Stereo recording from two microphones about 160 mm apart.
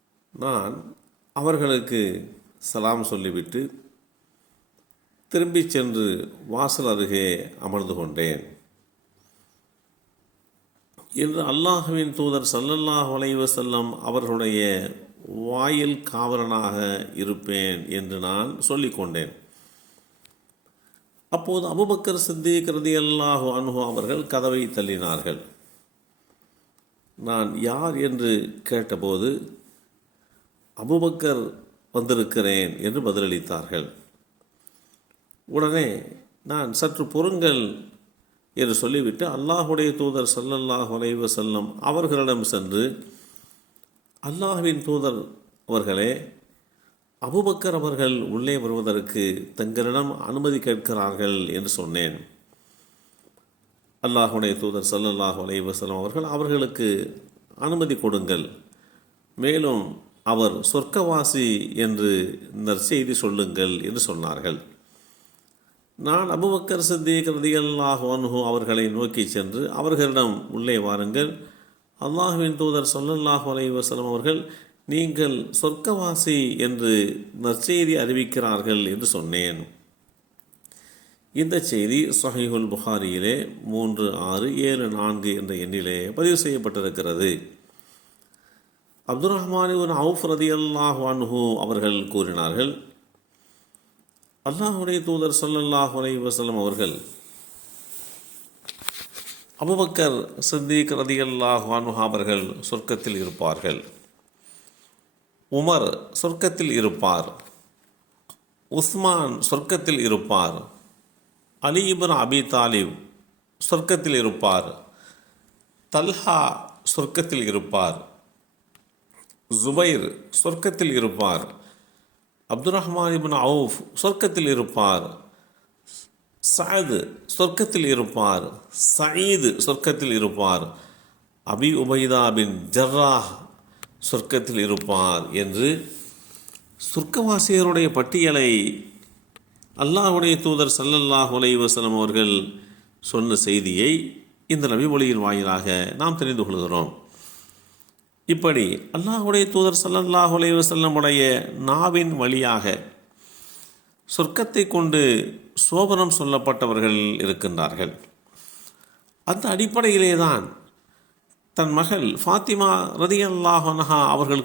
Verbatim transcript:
நான் அவர்களுக்கு சலாம் சொல்லிவிட்டு திரும்பி சென்று வாசல் அருகே அமர்ந்து கொண்டேன். இன்று அல்லாஹுவின் தூதர் ஸல்லல்லாஹு அலைஹி வஸல்லம் அவர்களுடைய வாயில் காவலனாக இருப்பேன் என்று நான் சொல்லிக்கொண்டேன். அப்போது அபூபக்கர் சித்தீக் ரலியல்லாஹு அன்ஹு அவர்கள் கதவை தள்ளினார்கள். நான் யார் என்று கேட்டபோது அபூபக்கர் வந்திருக்கிறேன் என்று பதிலளித்தார்கள். உடனே நான் சற்று பொறுங்கள் என்று சொல்லிவிட்டு அல்லாஹுடைய தூதர் ஸல்லல்லாஹு அலைஹி வஸல்லம் அவர்களிடம் சென்று, அல்லாஹ்வின் தூதர் அவர்களே, அபூபக்கர் அவர்கள் உள்ளே வருவதற்கு தங்களிடம் அனுமதி கேட்கிறார்கள் என்று சொன்னேன். அல்லாஹுடைய தூதர் ஸல்லல்லாஹு அலைஹி வஸல்லம் அவர்கள் அவர்களுக்கு அனுமதி கொடுங்கள், மேலும் அவர் சொர்க்கவாசி என்று நற்செய்தி சொல்லுங்கள் என்று சொன்னார்கள். நான் அபூபக்கர் சித்தீக் ரலியல்லாஹு அன்ஹு அவர்களை நோக்கி சென்று அவர்களிடம் உள்ளே வாருங்கள், அல்லாஹ்வின் தூதர் ஸல்லல்லாஹு அலைஹி வஸல்லம் அவர்கள் நீங்கள் சொர்க்கவாசி என்று நற்செய்தி அறிவிக்கிறார்கள் என்று சொன்னேன். இந்த செய்தி ஸஹீஹுல் புகாரியிலே மூன்று ஆறு ஏழு நான்கு என்ற எண்ணிலே பதிவு செய்யப்பட்டிருக்கிறது. அப்துர் ரஹ்மான் இப்னு அவுஃப் ரலியல்லாஹு அன்ஹு அவர்கள் கூறினார்கள், அல்லாஹுடைய தூதர் ஸல்லல்லாஹு அலைஹி வஸல்லம் அவர்கள் அபூபக்கர் சித்தீக் ரலியல்லாஹு அன்ஹு அவர்கள் சொர்க்கத்தில் இருப்பார்கள், உமர் சொர்க்கத்தில் இருப்பார், உஸ்மான் சொர்க்கத்தில் இருப்பார், அலி இப்னு அபி தாலிப் சொர்க்கத்தில் இருப்பார், தல்ஹா சொர்க்கத்தில் இருப்பார், ஜுபைர் சொர்க்கத்தில் இருப்பார், அப்துர் ரஹ்மான் இப்னு அவுஃப் சொர்க்கத்தில் இருப்பார், சஅத் சொர்க்கத்தில் இருப்பார், சயீத் சொர்க்கத்தில் இருப்பார், அபி உபைதா பின் ஜர்ராஹ் சொர்க்கத்தில் இருப்பார் என்று சொர்க்கவாசியருடைய பட்டியலை அல்லாஹுடைய தூதர் ஸல்லல்லாஹு அலைஹி வஸல்லம் அவர்கள் சொன்ன செய்தியை இந்த நபிமொழியின் வாயிலாக நாம் தெரிந்து கொள்கிறோம். இப்படி அல்லாஹுடைய தூதர் ஸல்லல்லாஹு அலைஹி வஸல்லம் உடைய நாவின் வழியாக சொர்க்கத்தை கொண்டு சோபனம் சொல்லப்பட்டவர்கள் இருக்கின்றார்கள். அந்த அடிப்படையிலே தான் தன் மகள் ஃபாத்திமா ரலியல்லாஹு அன்ஹா அவர்கள்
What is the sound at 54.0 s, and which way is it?
A man's voice, 30° right (ahead or behind).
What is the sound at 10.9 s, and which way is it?
A man's voice, 25° right (ahead or behind).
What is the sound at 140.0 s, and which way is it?
Speech, 35° right (ahead or behind).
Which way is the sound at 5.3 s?
25° right (ahead or behind).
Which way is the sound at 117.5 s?
20° right (ahead or behind).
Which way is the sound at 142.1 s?
15° right (ahead or behind).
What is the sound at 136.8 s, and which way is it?
Speech, 10° right (ahead or behind).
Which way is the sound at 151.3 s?
30° right (ahead or behind).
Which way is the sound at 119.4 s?
20° right (ahead or behind).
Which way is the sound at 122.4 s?
20° right (ahead or behind).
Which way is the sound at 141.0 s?
40° right (ahead or behind).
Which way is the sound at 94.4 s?
30° right (ahead or behind).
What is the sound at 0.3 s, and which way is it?
Speech, 25° right (ahead or behind).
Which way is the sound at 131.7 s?
40° right (ahead or behind).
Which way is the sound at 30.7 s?
25° right (ahead or behind).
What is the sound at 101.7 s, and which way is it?
A man's voice, 25° right (ahead or behind).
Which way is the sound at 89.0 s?
20° right (ahead or behind).